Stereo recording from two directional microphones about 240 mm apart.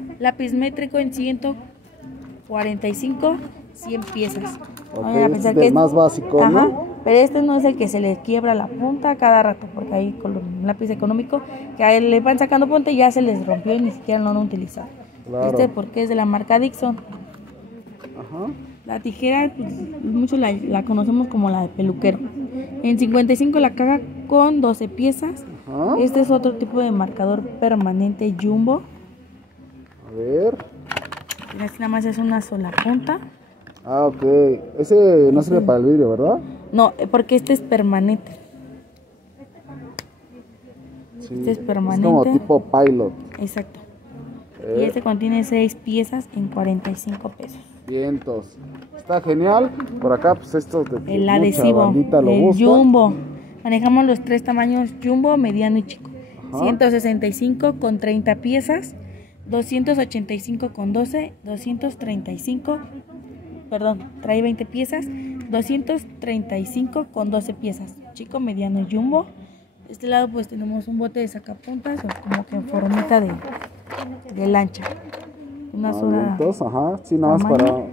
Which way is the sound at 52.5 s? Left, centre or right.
Left.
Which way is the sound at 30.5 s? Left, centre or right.
Centre.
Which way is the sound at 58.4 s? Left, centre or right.
Left.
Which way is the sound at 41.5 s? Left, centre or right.
Left.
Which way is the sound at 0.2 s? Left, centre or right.
Left.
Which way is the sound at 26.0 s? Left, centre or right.
Left.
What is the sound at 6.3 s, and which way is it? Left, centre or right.
A woman's voice, left.